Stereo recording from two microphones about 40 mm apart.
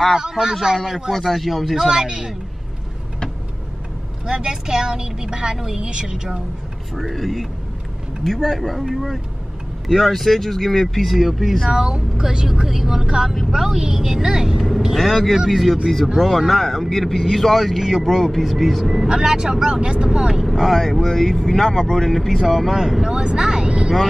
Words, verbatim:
I promise y'all it's like the fourth time she almost hit somebody. No, well, if that's the case, I don't need to be behind the wheel. You should have drove. For real, you, you right, bro. You right. You already said you was giving me a piece of your pizza. No, cause you you gonna call me bro. You ain't getting nothing. You I don't get a piece of your pizza, bro, no, or not. I'm getting a piece. You always give your bro a piece of pizza. I'm not your bro. That's the point. All right. Well, if you're not my bro, then the pizza all mine. No, it's not.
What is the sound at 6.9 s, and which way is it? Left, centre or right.
Speech, centre.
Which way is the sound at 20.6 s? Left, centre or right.
Centre.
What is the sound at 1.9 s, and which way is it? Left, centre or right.
A woman's voice, centre.